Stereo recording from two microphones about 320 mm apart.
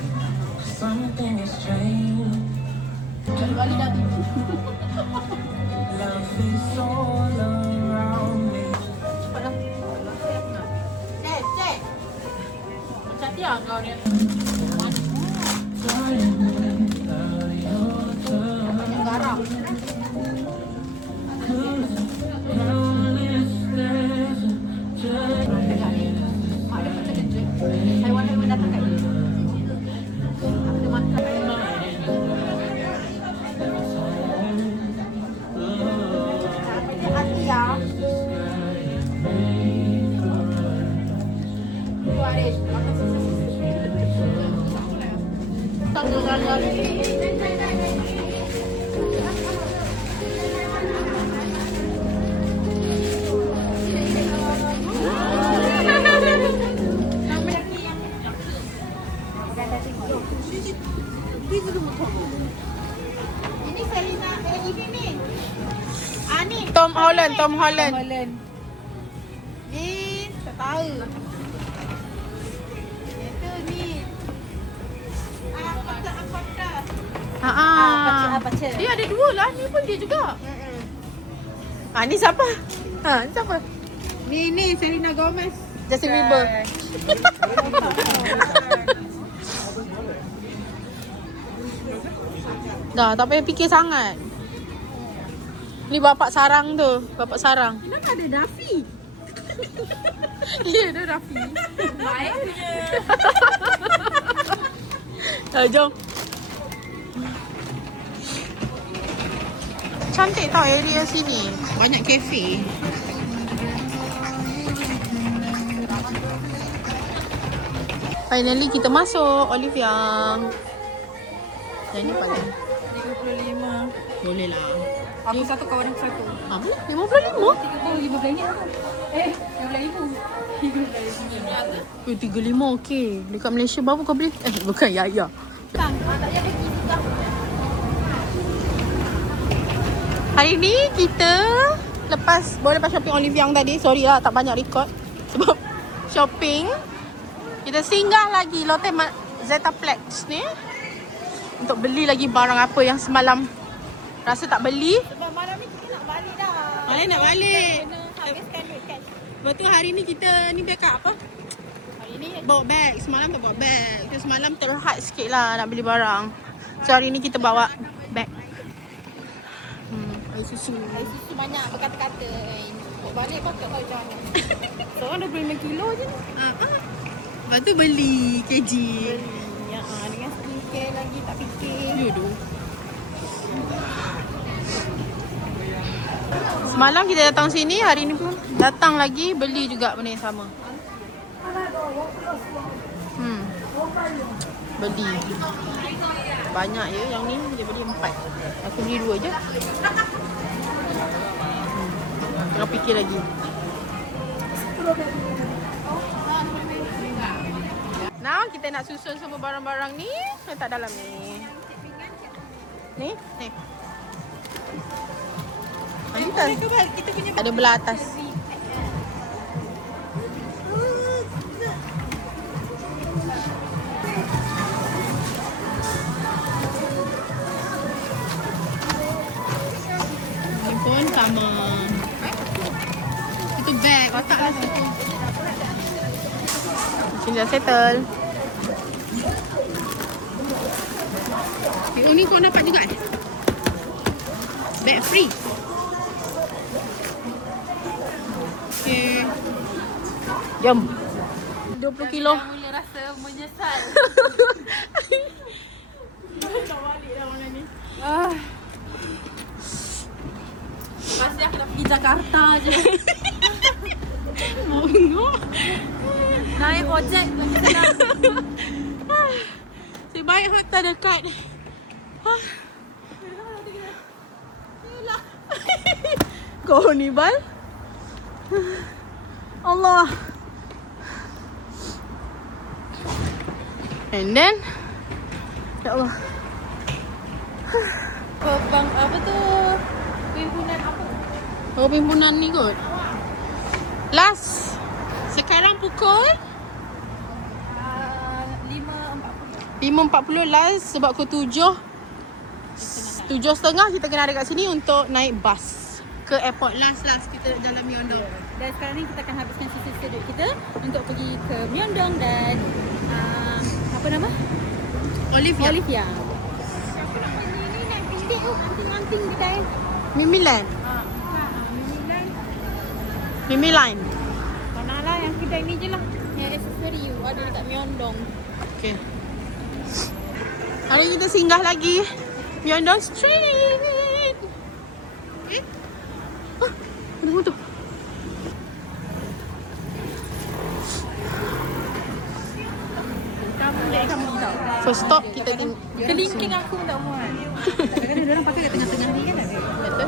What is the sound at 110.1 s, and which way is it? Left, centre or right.
A woman's voice, centre.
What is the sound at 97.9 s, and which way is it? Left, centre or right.
Speech, left.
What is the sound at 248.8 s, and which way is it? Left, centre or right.
Speech, left.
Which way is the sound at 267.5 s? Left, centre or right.
Left.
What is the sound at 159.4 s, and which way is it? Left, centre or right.
A woman's voice, centre.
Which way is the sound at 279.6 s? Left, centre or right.
Centre.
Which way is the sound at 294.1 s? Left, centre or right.
Centre.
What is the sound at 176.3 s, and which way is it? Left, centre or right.
Speech, left.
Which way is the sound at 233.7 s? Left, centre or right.
Left.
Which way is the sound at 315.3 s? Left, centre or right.
Left.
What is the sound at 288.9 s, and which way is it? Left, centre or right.
Speech, centre.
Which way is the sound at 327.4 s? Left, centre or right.
Right.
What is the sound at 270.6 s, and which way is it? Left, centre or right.
Speech, centre.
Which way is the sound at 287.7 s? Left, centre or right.
Centre.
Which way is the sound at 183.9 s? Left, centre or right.
Centre.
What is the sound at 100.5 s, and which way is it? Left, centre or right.
A woman's voice, centre.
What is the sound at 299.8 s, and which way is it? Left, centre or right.
Speech, right.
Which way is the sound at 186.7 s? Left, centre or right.
Centre.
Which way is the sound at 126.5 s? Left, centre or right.
Centre.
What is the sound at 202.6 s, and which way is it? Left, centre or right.
Speech, centre.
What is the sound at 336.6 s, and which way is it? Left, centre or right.
Speech, centre.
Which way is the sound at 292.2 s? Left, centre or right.
Centre.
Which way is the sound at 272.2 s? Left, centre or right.
Left.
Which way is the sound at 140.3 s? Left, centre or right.
Centre.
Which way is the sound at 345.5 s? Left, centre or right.
Centre.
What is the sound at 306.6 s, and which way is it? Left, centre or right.
Speech, centre.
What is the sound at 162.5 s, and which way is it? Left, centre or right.
A woman's voice, left.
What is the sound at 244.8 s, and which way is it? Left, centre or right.
Speech, left.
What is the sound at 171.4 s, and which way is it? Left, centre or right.
A woman's voice, centre.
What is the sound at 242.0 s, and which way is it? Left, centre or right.
Speech, left.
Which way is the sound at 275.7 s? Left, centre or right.
Centre.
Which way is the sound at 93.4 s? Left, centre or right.
Centre.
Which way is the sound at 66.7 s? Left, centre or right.
Centre.